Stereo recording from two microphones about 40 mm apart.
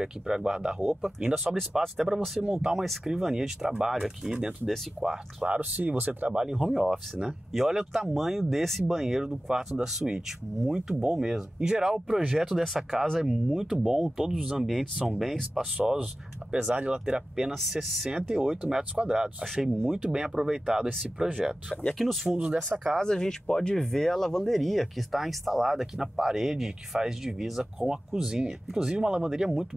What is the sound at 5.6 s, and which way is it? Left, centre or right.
Speech, right.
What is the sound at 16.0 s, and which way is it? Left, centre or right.
Speech, right.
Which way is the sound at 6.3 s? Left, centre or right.
Centre.